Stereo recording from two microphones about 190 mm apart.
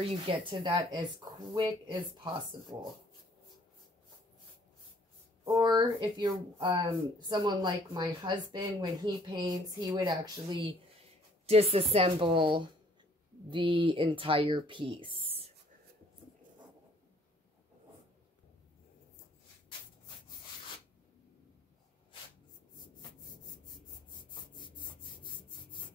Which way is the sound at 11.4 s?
30° right (ahead or behind).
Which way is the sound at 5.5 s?
20° right (ahead or behind).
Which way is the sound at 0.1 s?
25° right (ahead or behind).